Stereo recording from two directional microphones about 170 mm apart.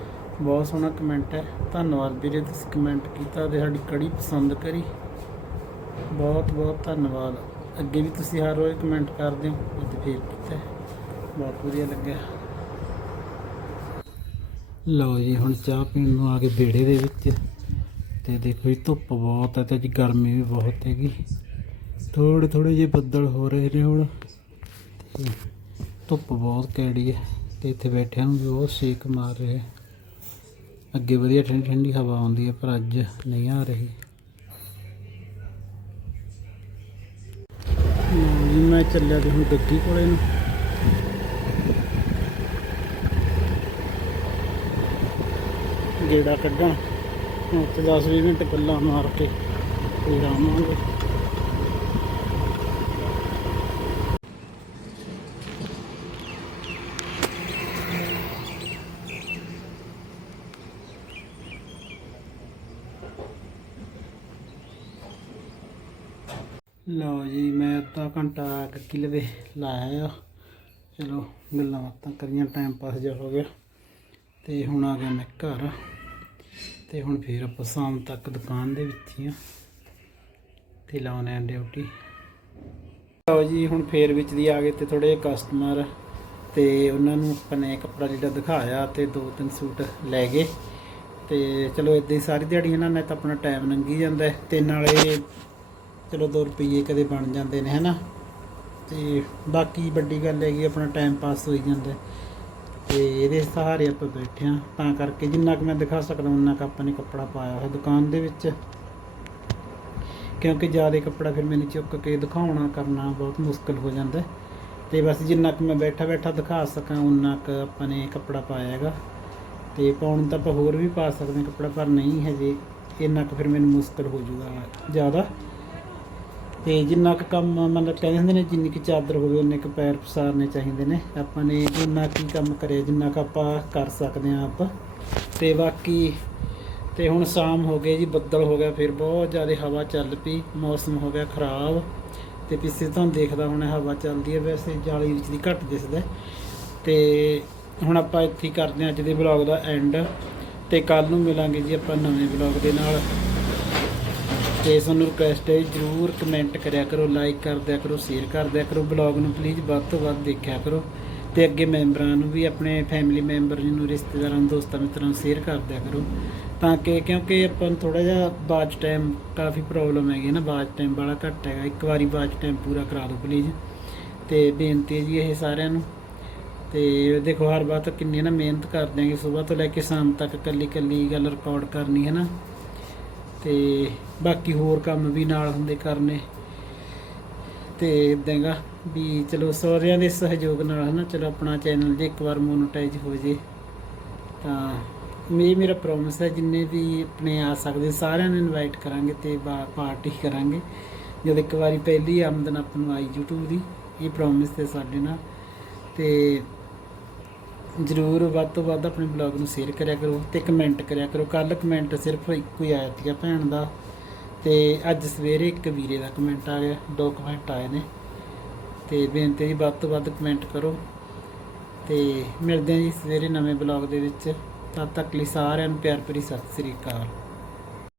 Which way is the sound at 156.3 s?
5° right (ahead or behind).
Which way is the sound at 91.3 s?
5° right (ahead or behind).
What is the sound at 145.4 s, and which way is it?
Speech, 5° left (ahead or behind).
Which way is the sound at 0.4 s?
5° right (ahead or behind).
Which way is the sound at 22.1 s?
40° left (ahead or behind).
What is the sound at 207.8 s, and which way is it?
Speech, 15° right (ahead or behind).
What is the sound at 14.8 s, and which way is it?
Speech, 35° left (ahead or behind).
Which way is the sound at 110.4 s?
5° right (ahead or behind).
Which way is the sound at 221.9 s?
10° right (ahead or behind).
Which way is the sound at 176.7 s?
10° right (ahead or behind).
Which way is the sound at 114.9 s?
Centre (ahead or behind).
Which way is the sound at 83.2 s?
10° right (ahead or behind).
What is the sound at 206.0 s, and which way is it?
Speech, 15° right (ahead or behind).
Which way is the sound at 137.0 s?
10° right (ahead or behind).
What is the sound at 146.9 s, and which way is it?
Speech, 5° right (ahead or behind).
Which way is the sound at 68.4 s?
5° right (ahead or behind).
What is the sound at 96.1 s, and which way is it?
Speech, 5° right (ahead or behind).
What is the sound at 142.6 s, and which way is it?
Speech, 5° left (ahead or behind).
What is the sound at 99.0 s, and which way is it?
Speech, 5° right (ahead or behind).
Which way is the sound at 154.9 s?
5° right (ahead or behind).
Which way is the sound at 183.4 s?
10° right (ahead or behind).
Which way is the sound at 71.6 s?
15° right (ahead or behind).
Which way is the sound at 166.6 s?
5° right (ahead or behind).